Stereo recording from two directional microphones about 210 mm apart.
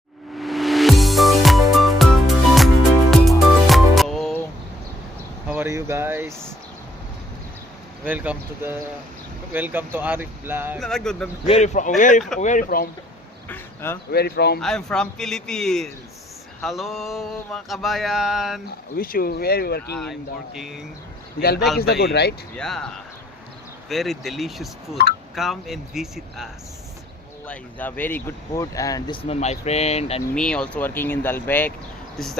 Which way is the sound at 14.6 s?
5° left (ahead or behind).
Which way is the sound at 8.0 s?
10° right (ahead or behind).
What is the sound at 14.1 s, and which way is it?
A man's voice, 50° left (ahead or behind).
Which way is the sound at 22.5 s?
5° left (ahead or behind).